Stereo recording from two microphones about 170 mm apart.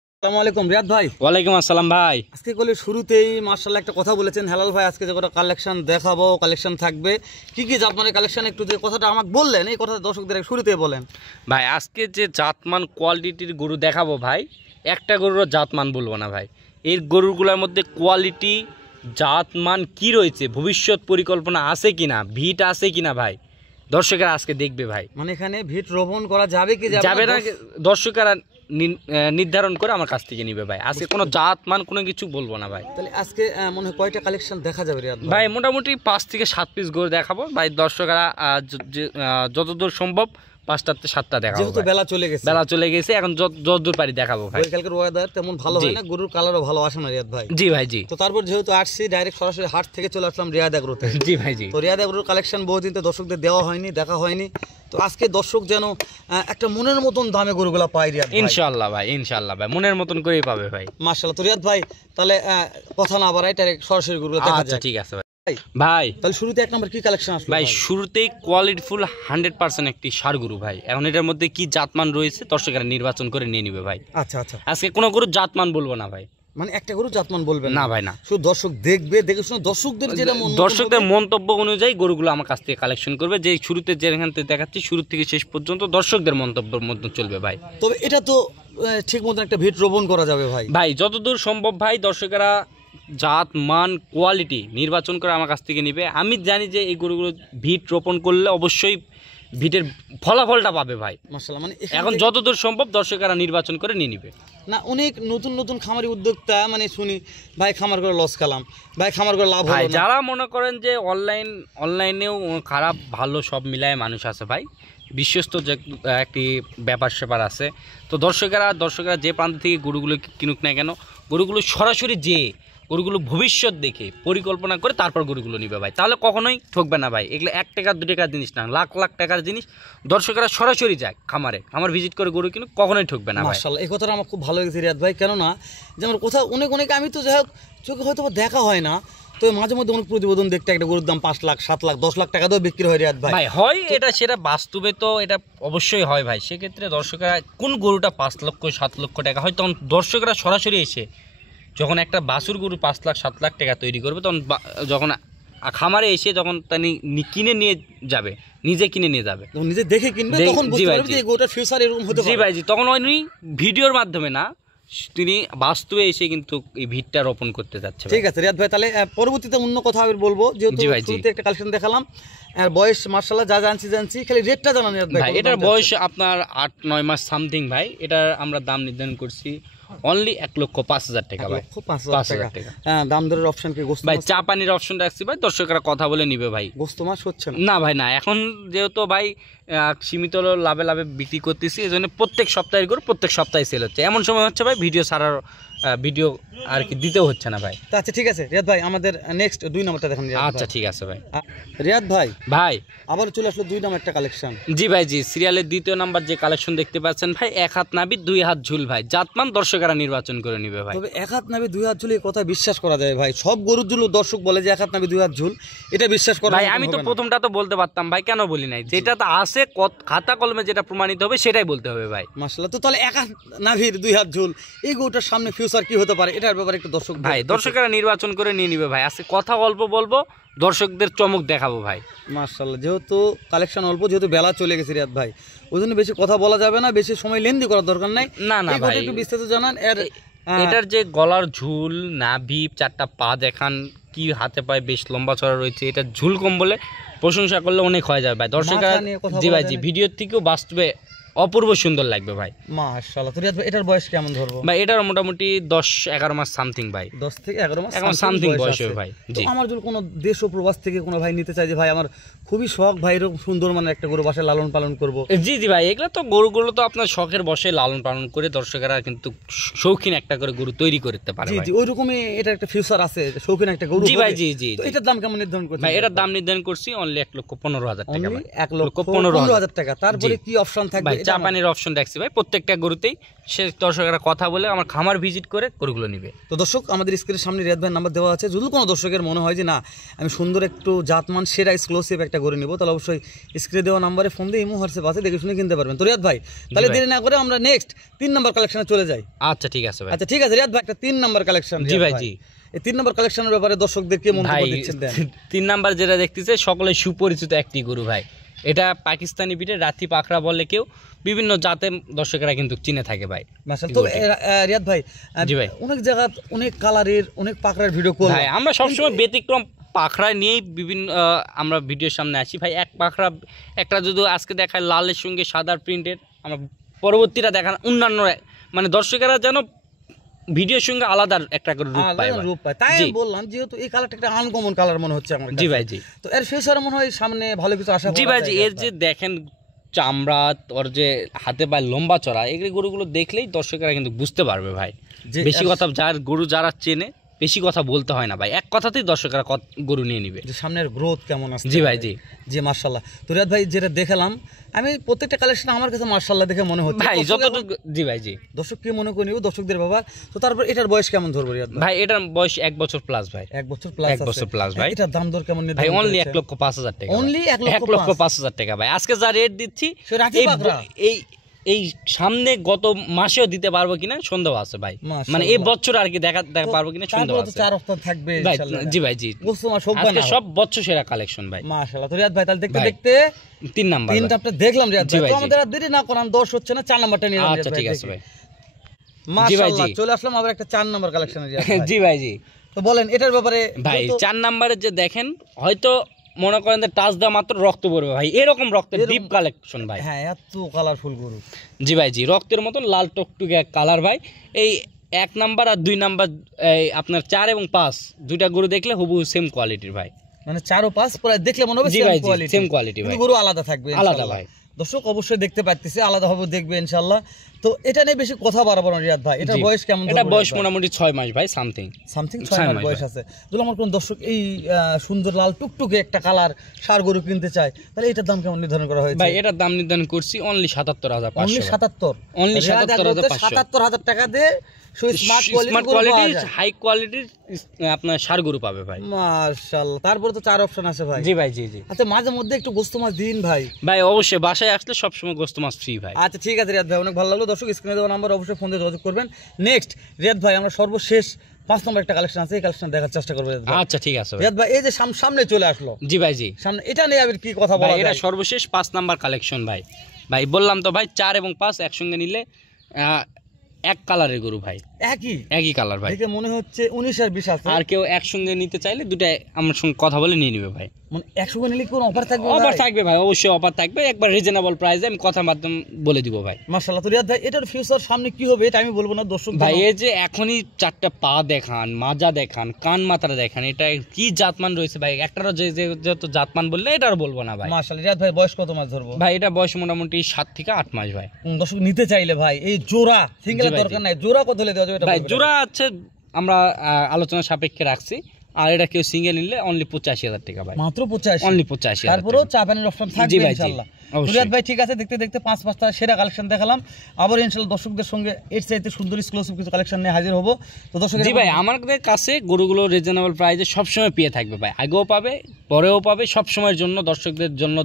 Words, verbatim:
আসসালামু আলাইকুম রিয়াদ ভাই। ওয়ালাইকুম আসসালাম ভাই। আজকে কলে শুরুতেই মাশাআল্লাহ একটা কথা বলেছেন হেলাল ভাই, আজকে যে কটা কালেকশন দেখাবো, কালেকশন থাকবে কি কি জাতমানের কালেকশন, একটু যে কথাটা আমাকে বললেন এই কথাটা দর্শকদের শুরুতেই বলেন ভাই। আজকে যে জাতমান কোয়ালিটির গরু দেখাবো ভাই, একটা গরুর জাতমান বলবো না ভাই, এই গরুগুলোর মধ্যে কোয়ালিটি জাতমান কি রয়েছে, ভবিষ্যৎ পরিকল্পনা আছে কিনা, ভিট আছে কিনা ভাই দর্শকেরা আজকে দেখবে ভাই। মানে এখানে ভিট রোপণ করা যাবে কি যাবে না দর্শকেরা নির্ধারণ করে আমার কাছ থেকে নিবে ভাই। আজকে কোনো জাত মান কোনো কিছু বলবো না ভাই। তাহলে আজকে মনে হয় কয়টা কালেকশন দেখা যাবে ভাই? মোটামুটি পাঁচ থেকে সাত পিস গরু দেখাবো ভাই, দর্শকরা যতদূর সম্ভব পাঁচটা সাতটা দেখাবো, যেহেতু বেলা চলে গেছে বেলা চলে গেছে এখন যতদূর পারি দেখাবো ভাই। কালকের ওয়েদার তেমন ভালো হয় না, গরুর কালারও ভালো আসে না রিয়াদ ভাই। জি ভাই জি। তো তারপর যেহেতু আসছি ডাইরেক্ট সরাসরি হাট থেকে চলে আসলাম রিয়াদ এগ্রোতে। জি ভাই জি। তো রিয়াদ এগ্রোর কালেকশন বহুদিন তো দর্শকদের দেওয়া হয়নি, দেখা হয়নি, তো আজকে দর্শক যেন একটা মনের মতন দামে গরুগুলা পাই রিয়াদ ভাই। ইনশাআল্লাহ ভাই, ইনশাআল্লাহ ভাই, মনের মতন করেই পাবে ভাই মাশাআল্লাহ। তো রিয়াদ ভাই তাহলে কথা না বাড়াই ডাইরেক্ট সরাসরি গরুগুলা দেখা যায়। ঠিক আছে ভাই। ভাই তাহলে শুরুতে এক নাম্বার কি কালেকশন আসলো ভাই? শুরুতেই কোয়ালিটি ফুল হান্ড্রেড পার্সেন্ট একটি ষাঁড় গরু ভাই। এখন এটার মধ্যে কি জাতমান রয়েছে দর্শকেরা নির্বাচন করে নিয়ে নিবে ভাই। আচ্ছা আচ্ছা। আজকে কোনো গরু জাতমান বলবো না ভাই, মানে একটা গরু জাতমান বলবেন না ভাই, না শুধু দর্শক দেখবে, দেখে শুনে দর্শকদের যেটা দর্শকদের মন্তব্য অনুযায়ী গরুগুলো আমার কাছ থেকে কালেকশন করবে। যে শুরুতে যেখান থেকে দেখাচ্ছি শুরু থেকে শেষ পর্যন্ত দর্শকদের মন্তব্যের মধ্যে চলবে ভাই। তবে এটা তো ঠিক মতন একটা ভিট রোপণ করা যাবে ভাই। ভাই যতদূর সম্ভব ভাই দর্শকেরা জাত মান কোয়ালিটি নির্বাচন করে আমার কাছ থেকে নিবে। আমি জানি যে এই গরুগুলো ভিট রোপণ করলে অবশ্যই ভিটের ফলাফলটা পাবে ভাই মাশাআল্লাহ। মানে এখন যতদূর সম্ভব দর্শকেরা নির্বাচন করে নিয়ে নিবে না। অনেক নতুন নতুন খামারি উদ্যোক্তা মানে শুনি ভাই খামার করে লস খেলাম, ভাই খামার করে লাভ হয়। যারা মনে করেন যে অনলাইন অনলাইনেও খারাপ ভালো সব মিলায় মানুষ আছে ভাই, বিশ্বস্ত যে একটি ব্যাপার স্যাপার আছে। তো দর্শকেরা দর্শকেরা যে প্রান্ত থেকে গরুগুলো কিনুক না কেন, গরুগুলো সরাসরি যে গরুগুলো ভবিষ্যৎ দেখে পরিকল্পনা করে তারপর গরুগুলো নিবে ভাই, তাহলে কখনোই ঠকবে না ভাই। এগুলো এক টাকা দু টাকার জিনিস না, লাখ লাখ টাকার জিনিস। দর্শকেরা সরাসরি যায় খামারে, খামার ভিজিট করে গরু কিনুক, কখনোই ঠকবে না মাশাআল্লাহ। এই কথাটা আমার খুব ভালো লেগেছে রিয়াদ ভাই, কেননা যে আমার কোথাও অনেক অনেক আমি তো যাই হোক চোখে হয়তো দেখা হয় না, তো মাঝে মধ্যে অনেক প্রতিবেদন দেখতে একটা গরুর দাম পাঁচ লাখ সাত লাখ দশ লাখ টাকা দিয়েও বিক্রি হয় রিয়াদ ভাই। হয় এটা সেটা বাস্তবে তো এটা অবশ্যই হয় ভাই। সেক্ষেত্রে দর্শকরা কোন গরুটা পাঁচ লক্ষ সাত লক্ষ টাকা হয়, তখন দর্শকরা সরাসরি এসে যখন একটা বাছুর গরু পাঁচ লাখ সাত লাখ টাকা তৈরি করবে, তখন যখন খামারে এসে যখন তিনি কিনে নিয়ে যাবে, নিজে কিনে নিয়ে যাবে, নিজে দেখে কিনবে, তখন বুঝতে পারবে যে গরুটার ফিউচার এরকম হতে পারে। জি ভাই জি। তখন উনি ভিডিওর মাধ্যমে না, তিনি বাস্তবে এসে কিন্তু এই ভিটটা রোপণ করতে যাচ্ছে। ঠিক আছে রিয়াদ ভাই, তাহলে পরবর্তীতে অন্য কথা আমি বলবো, যেহেতু শুরুতে একটা কালেকশন দেখালাম, আর বয়স মাশাআল্লাহ যা জানছি জানছি খালি রেটটা জানান রিয়াদ ভাই। এটার বয়স আপনার আট নয় মাস সামথিং ভাই। এটা আমরা দাম নির্ধারণ করছি অনলি এক লক্ষ পাঁচ হাজার টাকা ভাই। পাঁচ হাজার টাকা দাম দরের অপশন কি ভাই? চা পানির অপশন রাখছি ভাই, দর্শকরা কথা বলে নিবে ভাই। গোস্ত মাছ হচ্ছে না ভাই, না এখন যেহেতু ভাই সীমিত লাভে লাভে বিক্রি করতেছি, এই জন্য প্রত্যেক সপ্তাহে করে প্রত্যেক সপ্তাহে সেল হচ্ছে। এমন সময় হচ্ছে ভাই ভিডিও ছাড়ার ভিডিও আর কি দিতেও হচ্ছে না ভাই। আচ্ছা ঠিক আছে রিয়াদ ভাই, আমাদের নেক্সট দুই নম্বরটা দেখেন। আচ্ছা ঠিক আছে ভাই। রিয়াদ ভাই ভাই আবার চলে আসলো দুই নম্বর একটা কালেকশন। জি ভাই জি। সিরিয়ালের দ্বিতীয় নাম্বার যে কালেকশন দেখতে পাচ্ছেন ভাই, এক হাত নাভি দুই হাত ঝুল ভাই, জাতমান দর্শকরা নির্বাচন করে নিবে ভাই। তবে এক হাত নাভি দুই হাত ঝুল এই কথা বিশ্বাস করা যায় ভাই? সব গরুর ঝুল দর্শক বলে যে এক হাত নাভি দুই হাত ঝুল, এটা বিশ্বাস করা ভাই? আমি তো প্রথমটা তো বলতে পারতাম ভাই, কেন বলি নাই? যেটা তো আছে খাতা কলমে যেটা প্রমাণিত হবে সেটাই বলতে হবে ভাই মাশাআল্লাহ। তো তাহলে এক হাত নাভির দুই হাত ঝুল এই গরুটার সামনে ফিউচার কি হতে পারে, এটার ব্যাপারে একটু দর্শক ভাই দর্শকরা নির্বাচন করে নিয়ে নিবে ভাই। আজকে কথা অল্প বলবো, দর্শকদের চমক দেখাবো ভাই মাশাআল্লাহ। যেহেতু কালেকশন অল্প, যেহেতু বেলা চলে গেছে রিয়াদ ভাই, ওই জন্য বেশি কথা বলা যাবে না, বেশি সময় লেন্দি করার দরকার নাই। না না ভাই একটু বিস্তারিত জানান। এর এটার যে গলার ঝুল, নাভি, চারটা পা দেখান, কি হাতে পায়ে বেশ লম্বা চড়া রয়েছে, এটা ঝুল কম বলে প্রশংসা করলে অনেক হয়ে যাবে ভাই দর্শকরা। জি ভাই জি। ভিডিওর থেকেও বাস্তবে অপূর্ব সুন্দর লাগবে ভাই মাশাআল্লাহ। তো রিয়াদ ভাই এটার বয়স কেমন ধরবো ভাই? এটার মোটামুটি দশ এগারো মাস সামথিং ভাই, দশ থেকে এগারো মাস এখন সামথিং বয়স হবে ভাই। জি। আমার যদি কোনো দেশ ও প্রবাস থেকে কোনো ভাই নিতে চাই যে ভাই আমার খুবই শখ ভাই, এরকম সুন্দর মানে একটা গরু বাসায় লালন পালন করব। জি জি ভাই, এগুলো তো গরুগুলো তো আপনার শখের বসে লালন পালন করে দর্শকেরা কিন্তু শৌখিন একটা করে গরু তৈরি করতে পারে। জি জি, ওইরকমই এটা একটা ফিউচার আছে, শৌখিন একটা গরু। জি ভাই, জি জি। তো এটার দাম কেমন নির্ধারণ করছেন ভাই? এটার দাম নির্ধারণ করছি অনলি এক লক্ষ পনেরো হাজার টাকা ভাই। এক লক্ষ পনেরো হাজার টাকা। তারপরে কি অপশন থাকবে? চা পানির অপশন রাখছি ভাই প্রত্যেকটা গরুতেই। সে দর্শকেরা কথা বলে আমার খামার ভিজিট করে গরুগুলো নিবে। তো দর্শক, আমাদের স্ক্রিনের সামনে রিয়াদ ভাইয়ের নাম্বার দেওয়া আছে। যদি কোনো দর্শকের মনে হয় যে না আমি সুন্দর একটু জাতমান সেরা এক্সক্লুসিভ একটা গরু নিব, তাহলে অবশ্যই স্ক্রিনে দেওয়া নাম্বারে ফোন দিয়ে ইমো হোয়াটসঅ্যাপ আছে, দেখে শুনে কিনতে পারবেন। তো রিয়াদ ভাই, তাহলে দেরি না করে আমরা নেক্সট তিন নাম্বার কালেকশনে চলে যাই। আচ্ছা ঠিক আছে ভাই। আচ্ছা ঠিক আছে রিয়াদ ভাই, একটা তিন নাম্বার কালেকশন। জি ভাই, জি। এই তিন নাম্বার কালেকশনের ব্যাপারে দর্শকদেরকে মন্তব্য দিচ্ছেন দেন। তিন নাম্বার যেটা দেখতেছে সকলে সুপরিচিত একটি গরু ভাই। এটা পাকিস্তানি বিটের রাতি পাখরা বলে কেউ, বিভিন্ন জাতে দর্শকেরা কিন্তু চিনে থাকে ভাই। তো রিয়াদ ভাই, জি ভাই, অনেক জায়গা অনেক কালারের অনেক পাখরার ভিডিও করি ভাই। আমরা সবসময় ব্যতিক্রম পাখরা নিয়েই বিভিন্ন আমরা ভিডিওর সামনে আসি ভাই। এক পাখরা একটা যদি আজকে দেখায় লালের সঙ্গে সাদার প্রিন্টের, আমরা পরবর্তীটা দেখান অন্যান্য মানে দর্শকেরা যেন ভিডিওর সঙ্গে আলাদা একটা করে রূপ পায় রূপ পায় তাই বললাম, যেহেতু এই কালারটা একটা আনকমন কালার মনে হচ্ছে আমার। জি ভাই, জি। তো এর ফিউচারে মনে হয় সামনে ভালো কিছু আশা করা যায়। জি ভাই, জি। এর যে দেখেন চামড়া, ওর যে হাতে পায়ে লম্বা চড়া, এই গরুগুলো দেখলেই দর্শকেরা কিন্তু বুঝতে পারবে ভাই। বেশি কথা যার গরু যারা চেনে, বেশি কথা বলতে হয় না ভাই, এক কথাতেই দর্শকেরা গরু নিয়ে নিবে যে সামনের গ্রোথ কেমন আছে। জি ভাই, জি। জি মাশাআল্লাহ। তো রিয়াদ ভাই, যেটা দেখালাম আমি প্রত্যেকটা কালেকশন আমার কাছে মাশাআল্লাহ দেখে মনে হচ্ছে ভাই যতটুকু। জি ভাই, জি। দর্শক কি মনে করে নিও, দর্শকদের বাবা। তো তারপর এটার বয়স কেমন ধরবো রিয়াদ ভাই? এটার বয়স এক বছর প্লাস ভাই। এক বছর প্লাস এক বছর প্লাস ভাই। এটার দাম দর কেমন ভাই? অনলি এক লক্ষ পাঁচ হাজার টাকা। অনলি এক লক্ষ পাঁচ হাজার টাকা ভাই। আজকে যা রেট দিচ্ছি এই এই সামনে গত মাসেও দিতে পারবো কিনা সন্দেহ আছে ভাই, মানে এই বছর আর কি দেখা দেখা পারবো কিনা সন্দেহ আছে। চার সপ্তাহ থাকবে ইনশাআল্লাহ। জি ভাই, জি। আজকে সব বছর সেরা কালেকশন ভাই মাশাআল্লাহ। তো রিয়াদ ভাই, তাহলে দেখতে দেখতে তিন নাম্বার তিনটা আপনি দেখলাম রিয়াদ ভাই। তো আমাদের আর দেরি না করান, দশ হচ্ছে না, চার নাম্বারটা নিয়ে নিন। আচ্ছা ঠিক আছে ভাই। মাশাআল্লাহ, চলে আসলাম আবার একটা চার নাম্বার কালেকশনে রিয়াদ ভাই। জি ভাই, জি। তো বলেন এটার ব্যাপারে ভাই। চার নাম্বারে যে দেখেন, হয়তো মনে করেন যে টাচ দেওয়া মাত্র রক্ত পড়বে ভাই, এরকম রক্তের ডিপ কালেকশন ভাই। হ্যাঁ, এত কালারফুল গরু। জি ভাই, জি। রক্তের মতন লাল টকটকে কালার ভাই। এই এক নাম্বার আর দুই নাম্বার আপনার চার এবং পাঁচ দুইটা গরু দেখলে হুবহু সেম কোয়ালিটির ভাই, মানে চার ও পাঁচ প্রায় দেখলে মনে হবে সেম কোয়ালিটি, সেম কোয়ালিটি ভাই। গরু আলাদা থাকবে আলাদা ভাই। দর্শক অবশ্যই দেখতে পাচ্ছেন, আলাদা হবে দেখবে ইনশাআল্লাহ। তো এটা নিয়ে বেশি কথা বাড়াবো না রিয়াদ ভাই। এটা বয়স কেমন? এটা বয়স মোটামুটি ছয় মাস ভাই, সামথিং সামথিং ছয় মাস বয়স আছে। যদি আমার কোন দর্শক এই সুন্দর লাল টুকটুকে একটা কালার ষাঁড় গরু কিনতে চায়, তাহলে এটার দাম কেমন নির্ধারণ করা হয়েছে ভাই? এটার দাম নির্ধারণ করছি অনলি সাতাত্তর হাজার পাঁচশো। অনলি সাতাত্তর অনলি সাতাত্তর হাজার পাঁচশো। সাতাত্তর হাজার টাকা দিয়ে স্মার্ট কোয়ালিটির হাই কোয়ালিটির আপনার ষাঁড় গরু পাবে ভাই মাশাআল্লাহ। তারপরে তো চার অপশন আছে ভাই। জি ভাই, জি জি। আচ্ছা, মাঝে মধ্যে একটু গোস্ত মাছ দিন ভাই। ভাই অবশ্যই, বাসায় আসলে সবসময় গোস্ত মাছ ফ্রি ভাই। আচ্ছা ঠিক আছে রিয়াদ ভাই, অনেক ভালো লাগলো। দর্শক স্ক্রিনে দেওয়া নাম্বার অবশ্যই ফোন দিয়ে যোগাযোগ করবেন। নেক্সট রিয়াদ ভাই, আমরা সর্বশেষ পাঁচ নম্বর একটা কালেকশন আছে, এই কালেকশন দেখার চেষ্টা করব। আচ্ছা ঠিক আছে রিয়াদ ভাই। এই যে সামনে চলে আসলো। জি ভাই, জি। সামনে এটা নিয়ে আবার কি কথা বলা যায়? এটা সর্বশেষ পাঁচ নাম্বার কালেকশন ভাই। ভাই বললাম তো ভাই, চার এবং পাঁচ একসঙ্গে নিলে এক কালারের গরু ভাই, একই একই কালার ভাই। দেখে মনে হচ্ছে উনিশ আর বিশ আছে। আর কেউ একসঙ্গে নিতে চাইলে দুটো আমার সঙ্গে কথা বলে নিয়ে নেবে ভাই। মানে একসঙ্গে নিলে কোন অফার থাকবে? অফার থাকবে ভাই, অবশ্যই অফার থাকবে, একবার রিজনেবল প্রাইসে আমি কথার মাধ্যমে বলে দিব ভাই মাশাআল্লাহ। তো রিয়াদ ভাই, এটার ফিউচার সামনে কি হবে এটা আমি বলবো না দর্শক ভাই। এই যে এখনই চারটা পা দেখান, মাজা দেখান, কান মাথাটা দেখান, এটা কি জাতমান রয়েছে ভাই। একটারও যে যত জাতমান বললে এটার বলবো না ভাই মাশাআল্লাহ। রিয়াদ ভাই, বয়স কত মাস ধরবো ভাই? এটা বয়স মোটামুটি সাত থেকে আট মাস ভাই। দর্শক নিতে চাইলে ভাই এই জোড়া, সিঙ্গেলের দরকার নাই, জোড়া কত হলে দেওয়া যাবে ভাই? জোড়া আছে আমরা আলোচনা সাপেক্ষে রাখছি। আর এটা কেউ সিঙ্গেল নিলে অনলি পঁচাশি হাজার টাকা ভাই, মাত্র পঁচাশি, অনলি পঁচাশি। তারপরেও চা পানির অপশন থাকবে ইনশাআল্লাহ। রিয়াদ ভাই ঠিক আছে, দেখতে দেখতে পাঁচ পাঁচটা সেরা কালেকশন দেখালাম। আবার ইনশাআল্লাহ দর্শকদের সঙ্গে এর চাইতে সুন্দর এক্সক্লুসিভ কিছু কালেকশন নিয়ে হাজির হব। তো দর্শক জি ভাই, আমাদের কাছে গরুগুলো রিজনেবল প্রাইসে সবসময় পেয়ে থাকবে ভাই, আগেও পাবে, পরেও পাবে, সব সময়ের জন্য দর্শকদের জন্য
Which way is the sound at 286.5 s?
80° left.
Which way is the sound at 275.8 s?
45° left (ahead or behind).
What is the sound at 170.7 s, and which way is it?
Speech, 40° left (ahead or behind).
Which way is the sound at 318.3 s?
30° left (ahead or behind).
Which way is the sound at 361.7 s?
25° left (ahead or behind).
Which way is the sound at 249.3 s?
35° left (ahead or behind).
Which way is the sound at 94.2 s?
35° left (ahead or behind).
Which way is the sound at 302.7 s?
75° left (ahead or behind).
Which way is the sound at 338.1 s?
25° left (ahead or behind).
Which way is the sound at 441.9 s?
70° left (ahead or behind).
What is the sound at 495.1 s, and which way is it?
A man's voice, 45° left (ahead or behind).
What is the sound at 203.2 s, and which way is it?
Speech, 90° left.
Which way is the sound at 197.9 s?
75° left (ahead or behind).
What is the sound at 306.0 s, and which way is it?
Speech, 30° left (ahead or behind).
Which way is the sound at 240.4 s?
70° left (ahead or behind).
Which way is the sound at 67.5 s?
30° left (ahead or behind).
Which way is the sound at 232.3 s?
90° left.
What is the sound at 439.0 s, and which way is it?
Speech, 65° left (ahead or behind).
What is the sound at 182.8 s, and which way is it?
Speech, 90° left.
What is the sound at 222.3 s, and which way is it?
Speech, 90° left.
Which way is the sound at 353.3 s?
75° left (ahead or behind).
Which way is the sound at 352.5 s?
75° left (ahead or behind).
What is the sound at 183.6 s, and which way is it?
Speech, 60° left (ahead or behind).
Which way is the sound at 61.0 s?
60° left (ahead or behind).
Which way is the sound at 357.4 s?
40° left (ahead or behind).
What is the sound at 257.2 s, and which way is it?
Speech, 90° left.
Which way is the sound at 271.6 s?
90° left.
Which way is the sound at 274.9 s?
90° left.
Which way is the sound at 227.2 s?
5° left (ahead or behind).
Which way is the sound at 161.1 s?
90° left.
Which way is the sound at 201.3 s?
90° left.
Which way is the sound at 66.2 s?
90° left.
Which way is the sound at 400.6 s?
65° left (ahead or behind).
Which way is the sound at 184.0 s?
40° left (ahead or behind).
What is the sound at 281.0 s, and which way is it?
Speech, 25° left (ahead or behind).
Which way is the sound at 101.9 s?
30° left (ahead or behind).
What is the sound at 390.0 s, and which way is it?
A man's voice, 85° left.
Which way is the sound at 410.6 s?
65° left (ahead or behind).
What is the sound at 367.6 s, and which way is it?
Speech, 45° left (ahead or behind).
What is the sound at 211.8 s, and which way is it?
Speech, 80° left.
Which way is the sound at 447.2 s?
90° left.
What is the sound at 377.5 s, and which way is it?
Speech, 65° left (ahead or behind).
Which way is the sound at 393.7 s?
45° left (ahead or behind).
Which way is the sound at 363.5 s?
70° left (ahead or behind).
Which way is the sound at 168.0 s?
90° left.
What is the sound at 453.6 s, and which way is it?
Speech, 50° left (ahead or behind).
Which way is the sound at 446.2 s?
80° left.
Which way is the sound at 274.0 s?
45° left (ahead or behind).